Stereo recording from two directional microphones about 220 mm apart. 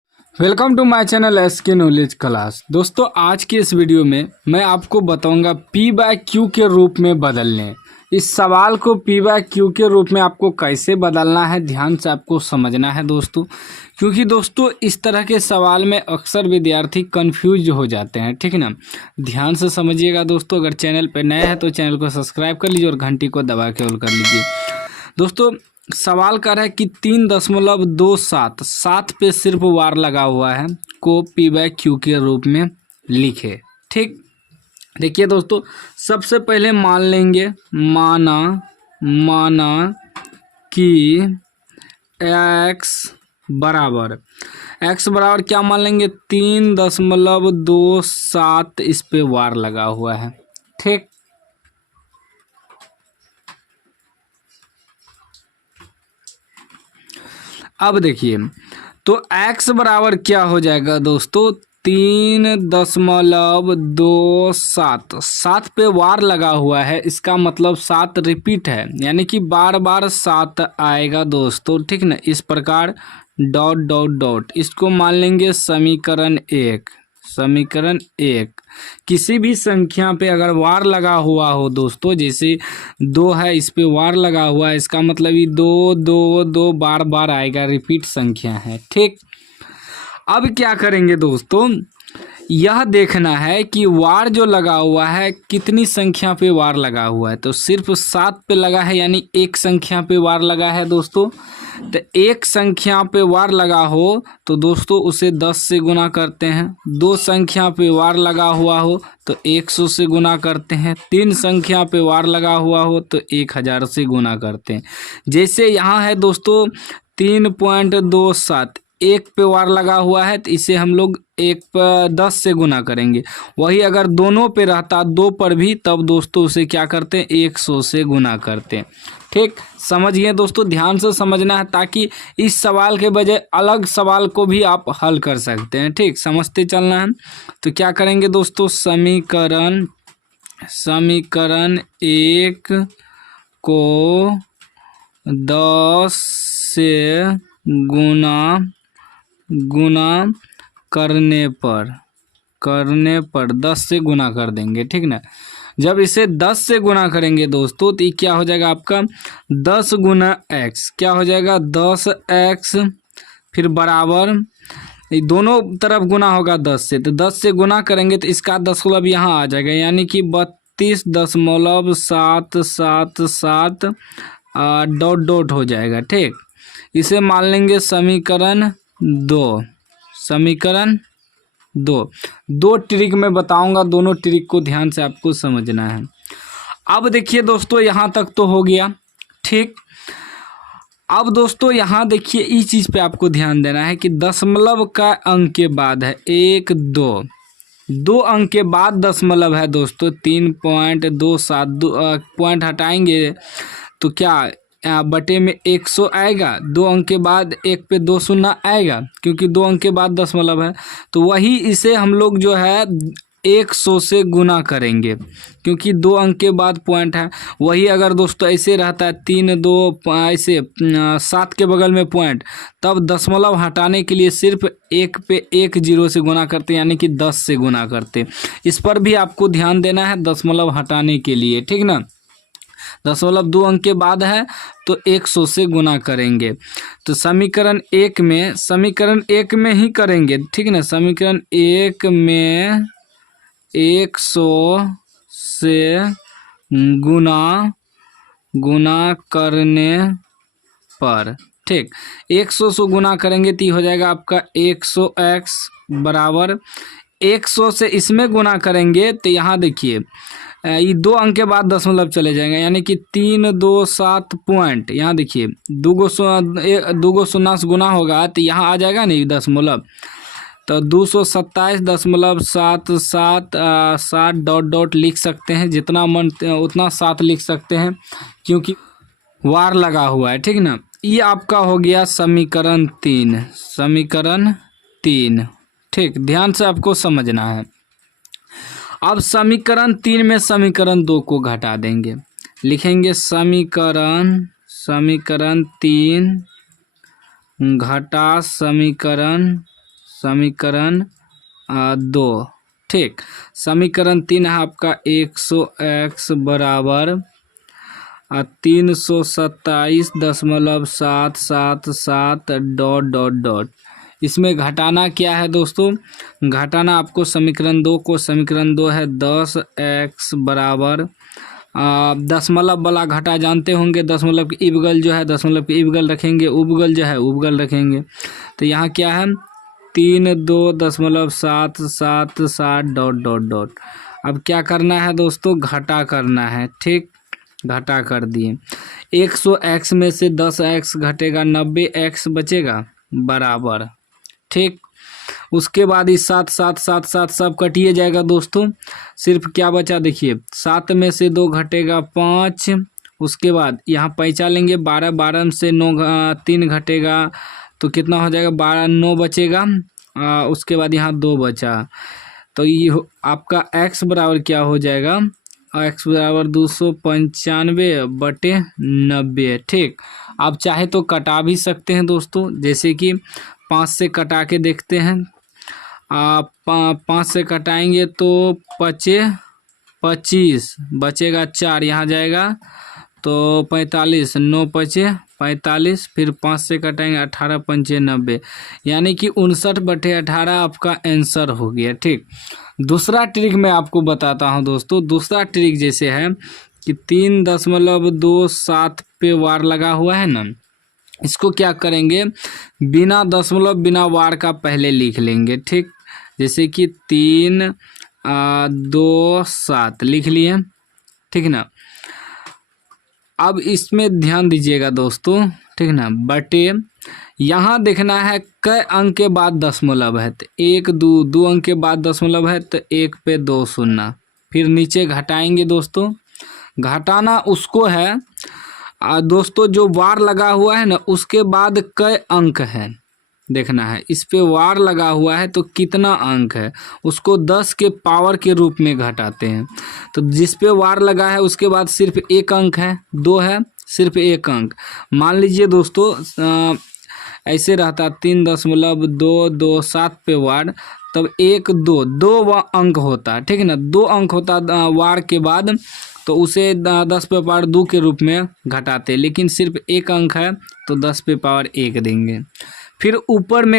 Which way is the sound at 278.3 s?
25° left (ahead or behind).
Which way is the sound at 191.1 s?
50° left (ahead or behind).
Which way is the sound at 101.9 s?
40° left (ahead or behind).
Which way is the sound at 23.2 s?
30° left (ahead or behind).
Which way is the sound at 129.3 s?
20° left (ahead or behind).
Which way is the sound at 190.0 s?
45° left (ahead or behind).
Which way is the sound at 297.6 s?
45° left (ahead or behind).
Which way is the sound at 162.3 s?
45° left (ahead or behind).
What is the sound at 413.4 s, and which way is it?
Speech, 45° left (ahead or behind).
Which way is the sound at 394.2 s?
35° left (ahead or behind).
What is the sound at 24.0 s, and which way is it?
Speech, centre (ahead or behind).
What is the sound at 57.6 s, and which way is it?
Speech, 50° left (ahead or behind).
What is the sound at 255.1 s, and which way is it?
Speech, 45° left (ahead or behind).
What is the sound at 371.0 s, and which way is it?
Speech, 30° left (ahead or behind).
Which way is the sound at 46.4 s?
50° left (ahead or behind).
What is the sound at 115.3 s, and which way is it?
Speech, 45° left (ahead or behind).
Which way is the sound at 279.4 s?
40° left (ahead or behind).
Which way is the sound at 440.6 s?
45° left (ahead or behind).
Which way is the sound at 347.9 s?
40° left (ahead or behind).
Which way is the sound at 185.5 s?
40° left (ahead or behind).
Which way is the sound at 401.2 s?
40° left (ahead or behind).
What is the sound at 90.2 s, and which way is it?
Speech, 45° left (ahead or behind).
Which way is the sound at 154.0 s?
30° left (ahead or behind).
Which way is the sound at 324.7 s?
45° left (ahead or behind).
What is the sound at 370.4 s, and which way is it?
Speech, 25° left (ahead or behind).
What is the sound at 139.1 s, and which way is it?
Speech, 50° left (ahead or behind).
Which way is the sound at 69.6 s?
45° left (ahead or behind).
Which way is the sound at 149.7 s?
50° left (ahead or behind).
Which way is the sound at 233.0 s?
50° left (ahead or behind).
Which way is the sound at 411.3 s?
40° left (ahead or behind).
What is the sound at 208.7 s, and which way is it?
Speech, 30° left (ahead or behind).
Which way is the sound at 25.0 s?
45° left (ahead or behind).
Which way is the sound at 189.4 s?
45° left (ahead or behind).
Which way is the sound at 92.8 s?
45° left (ahead or behind).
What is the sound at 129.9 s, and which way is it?
Speech, 40° left (ahead or behind).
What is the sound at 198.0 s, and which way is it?
Speech, 35° left (ahead or behind).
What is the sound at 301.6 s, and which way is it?
Speech, 45° left (ahead or behind).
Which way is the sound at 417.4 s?
45° left (ahead or behind).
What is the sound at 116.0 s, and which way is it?
Speech, 45° left (ahead or behind).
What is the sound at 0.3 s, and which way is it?
Speech, 20° left (ahead or behind).